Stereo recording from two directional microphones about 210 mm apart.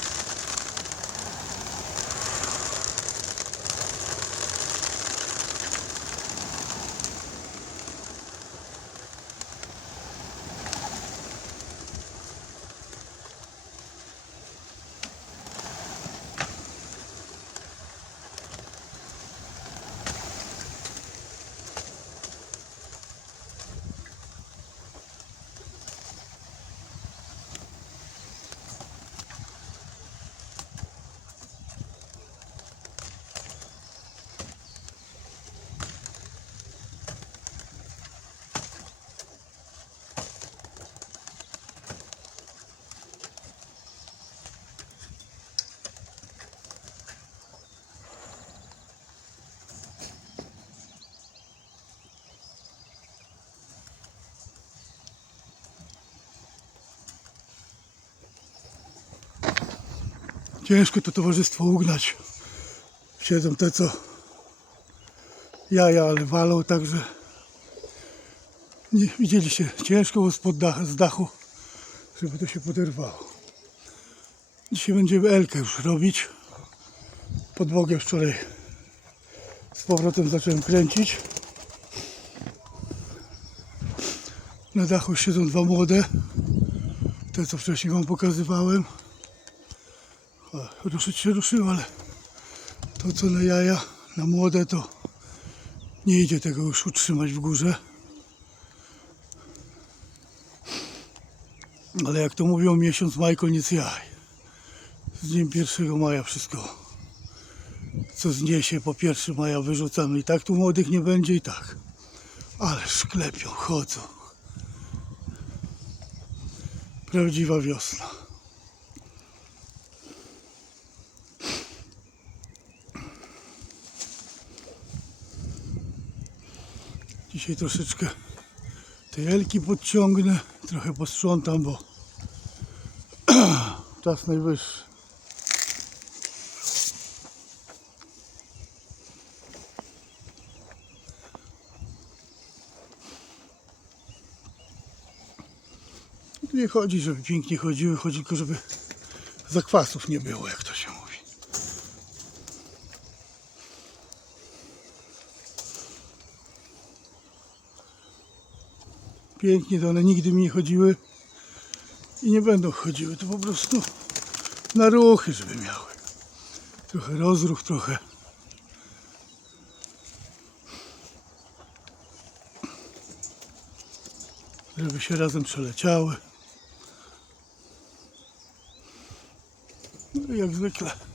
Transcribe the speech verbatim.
Ciężko to towarzystwo ugnać. Siedzą te, co jaja, ale walą, także nie, widzieliście, ciężko spod dach, z dachu, żeby to się poderwało. Dzisiaj będziemy elkę już robić. Podłogę wczoraj z powrotem zacząłem kręcić. Na dachu siedzą dwa młode, te, co wcześniej wam pokazywałem. Ruszyć się ruszyło, ale to, co na jaja, na młode, to nie idzie tego już utrzymać w górze. Ale jak to mówią, miesiąc maj, koniec jaj. Z dniem pierwszego maja wszystko, co zniesie po pierwszego maja, wyrzucamy. I tak tu młodych nie będzie i tak. Ale szklepią, chodzą. Prawdziwa wiosna. Dzisiaj troszeczkę tej elki podciągnę, trochę posprzątam, bo czas najwyższy. Tu nie chodzi, żeby pięknie chodziły, chodzi tylko, żeby zakwasów nie było, jak to się mówi. Pięknie to one nigdy mi nie chodziły i nie będą chodziły, to po prostu na ruchy, żeby miały. Trochę rozruch, trochę. Żeby się razem przeleciały. No i jak zwykle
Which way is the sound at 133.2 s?
5° right (ahead or behind).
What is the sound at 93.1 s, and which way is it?
Speech, centre (ahead or behind).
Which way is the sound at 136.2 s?
55° left (ahead or behind).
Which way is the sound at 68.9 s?
5° left (ahead or behind).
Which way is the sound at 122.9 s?
Centre (ahead or behind).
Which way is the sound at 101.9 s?
Centre (ahead or behind).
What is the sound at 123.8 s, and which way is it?
Pigeon, 25° left (ahead or behind).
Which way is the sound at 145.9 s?
Centre (ahead or behind).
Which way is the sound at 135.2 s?
55° left (ahead or behind).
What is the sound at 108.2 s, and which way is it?
Speech, centre (ahead or behind).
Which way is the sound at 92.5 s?
Centre (ahead or behind).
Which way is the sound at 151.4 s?
15° right (ahead or behind).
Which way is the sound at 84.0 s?
5° left (ahead or behind).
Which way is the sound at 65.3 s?
10° left (ahead or behind).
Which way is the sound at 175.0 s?
Centre (ahead or behind).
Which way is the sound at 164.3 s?
Centre (ahead or behind).